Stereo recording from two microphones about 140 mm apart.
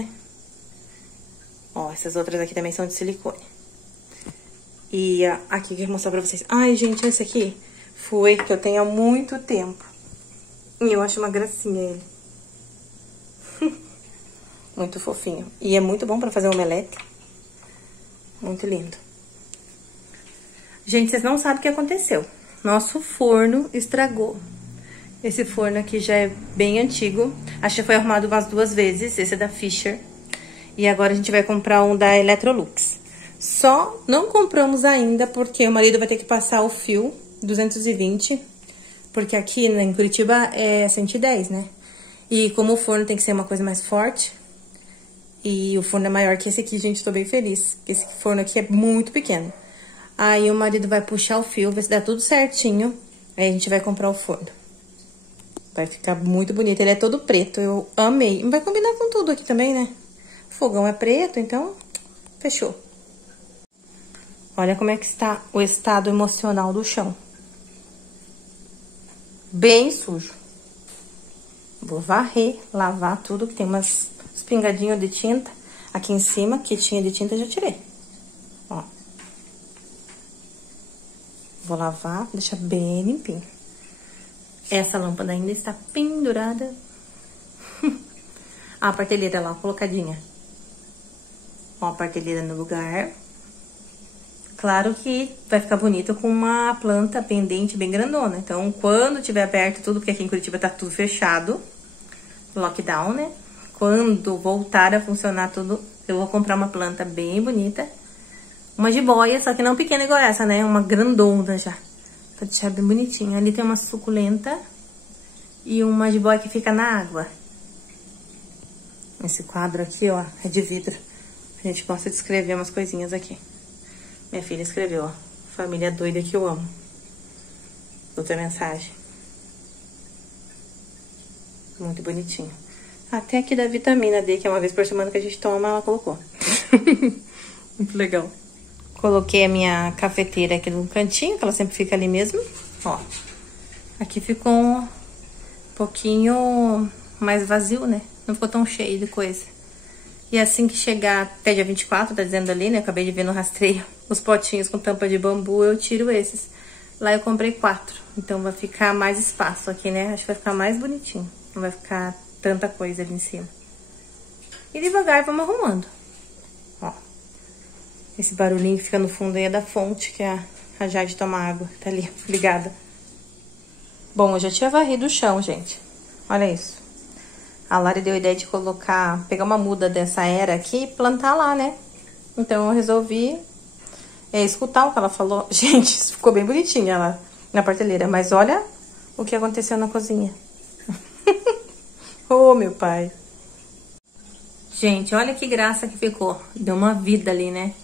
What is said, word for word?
Ó, essas outras aqui também são de silicone. E aqui eu quero mostrar pra vocês. Ai, gente, esse aqui foi que eu tenho há muito tempo. E eu acho uma gracinha ele. Muito fofinho. E é muito bom pra fazer omelete. Muito lindo. Gente, vocês não sabem o que aconteceu. Nosso forno estragou. Esse forno aqui já é bem antigo. Acho que foi arrumado umas duas vezes. Esse é da Fisher. E agora a gente vai comprar um da Electrolux. Só não compramos ainda porque o marido vai ter que passar o fio duzentos e vinte. Porque aqui né, em Curitiba é cento e dez, né? E como o forno tem que ser uma coisa mais forte. E o forno é maior que esse aqui, gente, tô bem feliz. Esse forno aqui é muito pequeno. Aí o marido vai puxar o fio, ver se dá tudo certinho. Aí a gente vai comprar o forno. Vai ficar muito bonito. Ele é todo preto, eu amei. Vai combinar com tudo aqui também, né? O fogão é preto, então fechou. Olha como é que está o estado emocional do chão. Bem sujo. Vou varrer, lavar tudo, que tem umas pingadinhas de tinta aqui em cima, que tinha de tinta, já tirei. Ó. Vou lavar, deixar bem limpinho. Essa lâmpada ainda está pendurada. A partelheira lá, colocadinha. Ó, a partelheira no lugar. Claro que vai ficar bonito com uma planta pendente bem grandona. Então, quando tiver aberto tudo, porque aqui em Curitiba tá tudo fechado, lockdown, né? Quando voltar a funcionar tudo, eu vou comprar uma planta bem bonita. Uma jiboia, só que não pequena igual essa, né? Uma grandona já. Pra deixar bem bonitinha. Ali tem uma suculenta e uma jiboia que fica na água. Esse quadro aqui, ó, é de vidro. A gente gosta de escrever umas coisinhas aqui. Minha filha escreveu, ó. Família doida que eu amo. Outra mensagem. Muito bonitinho. Até aqui da vitamina D, que é uma vez por semana que a gente toma, ela colocou. Muito legal. Coloquei a minha cafeteira aqui no cantinho, que ela sempre fica ali mesmo. Ó. Aqui ficou um pouquinho mais vazio, né? Não ficou tão cheio de coisa. E assim que chegar até dia vinte e quatro, tá dizendo ali, né? Acabei de ver no rastreio. Os potinhos com tampa de bambu, eu tiro esses. Lá eu comprei quatro. Então vai ficar mais espaço aqui, né? Acho que vai ficar mais bonitinho. Não vai ficar tanta coisa ali em cima. E devagar vamos arrumando. Ó. Esse barulhinho que fica no fundo aí é da fonte, que a, a Jade toma água. Tá ali, ligada. Bom, eu já tinha varrido o chão, gente. Olha isso. A Lari deu a ideia de colocar, pegar uma muda dessa era aqui e plantar lá, né? Então eu resolvi é, escutar o que ela falou. Gente, isso ficou bem bonitinha lá na prateleira. Mas olha o que aconteceu na cozinha. Oh, meu pai. Gente, olha que graça que ficou. Deu uma vida ali, né?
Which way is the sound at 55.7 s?
30° right (ahead or behind).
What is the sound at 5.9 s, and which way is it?
A woman's voice, 55° right (ahead or behind).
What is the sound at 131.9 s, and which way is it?
Speech, 15° right (ahead or behind).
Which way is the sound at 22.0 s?
15° right (ahead or behind).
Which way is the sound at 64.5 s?
15° right (ahead or behind).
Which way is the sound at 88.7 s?
15° right (ahead or behind).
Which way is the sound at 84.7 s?
10° right (ahead or behind).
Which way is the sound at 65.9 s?
10° right (ahead or behind).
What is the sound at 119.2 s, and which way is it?
A woman's voice, 15° right (ahead or behind).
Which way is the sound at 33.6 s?
25° right (ahead or behind).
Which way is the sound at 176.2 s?
5° right (ahead or behind).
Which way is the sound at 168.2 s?
15° right (ahead or behind).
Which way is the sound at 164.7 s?
10° right (ahead or behind).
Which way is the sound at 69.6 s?
10° right (ahead or behind).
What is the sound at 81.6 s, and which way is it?
Speech, 15° right (ahead or behind).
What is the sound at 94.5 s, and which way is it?
A woman's voice, 10° right (ahead or behind).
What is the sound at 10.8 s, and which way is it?
Speech, 10° right (ahead or behind).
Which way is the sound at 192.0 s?
5° right (ahead or behind).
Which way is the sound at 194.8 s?
10° right (ahead or behind).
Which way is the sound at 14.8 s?
30° right (ahead or behind).